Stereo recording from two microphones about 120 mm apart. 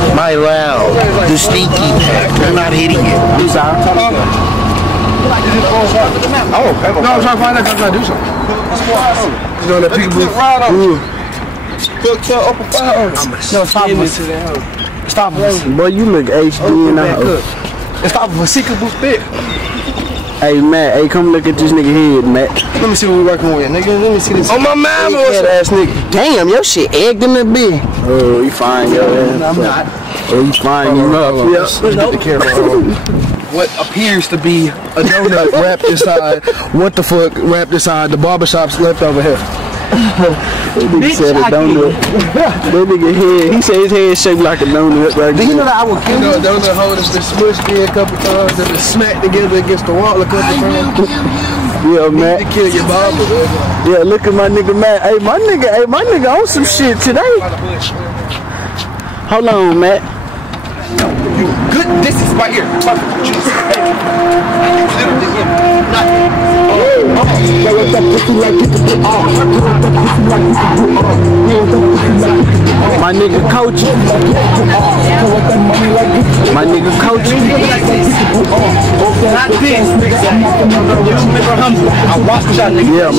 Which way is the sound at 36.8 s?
25° right (ahead or behind).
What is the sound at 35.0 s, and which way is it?
Speech, 25° right (ahead or behind).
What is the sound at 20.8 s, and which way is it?
Speech, 15° right (ahead or behind).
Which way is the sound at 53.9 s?
20° right (ahead or behind).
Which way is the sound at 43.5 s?
10° right (ahead or behind).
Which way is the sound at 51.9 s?
20° right (ahead or behind).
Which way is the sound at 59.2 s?
5° right (ahead or behind).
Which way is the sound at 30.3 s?
15° right (ahead or behind).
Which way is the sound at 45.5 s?
30° right (ahead or behind).